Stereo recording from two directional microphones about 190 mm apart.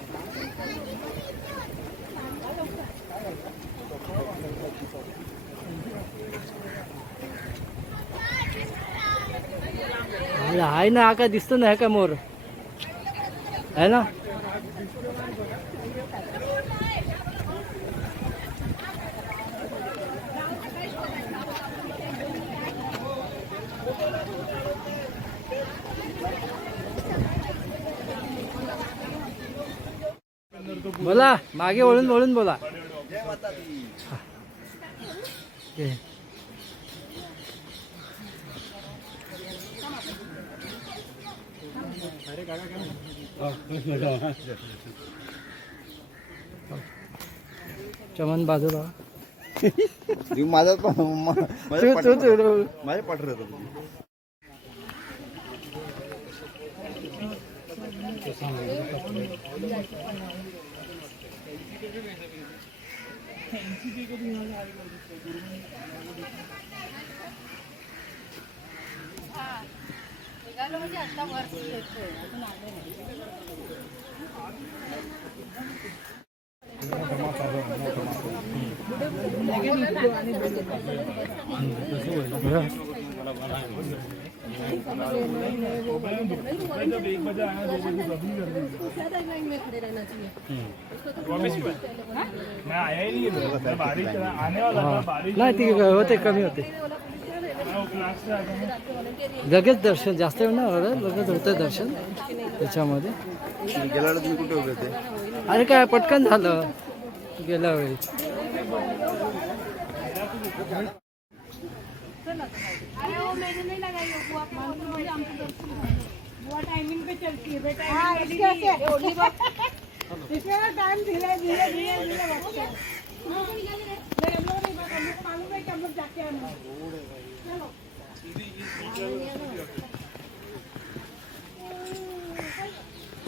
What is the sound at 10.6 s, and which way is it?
Speech, centre (ahead or behind).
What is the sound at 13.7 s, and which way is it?
Speech, centre (ahead or behind).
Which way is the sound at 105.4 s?
Centre (ahead or behind).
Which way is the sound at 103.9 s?
15° right (ahead or behind).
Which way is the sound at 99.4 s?
Centre (ahead or behind).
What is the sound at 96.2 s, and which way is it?
Speech, 10° right (ahead or behind).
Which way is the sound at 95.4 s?
5° right (ahead or behind).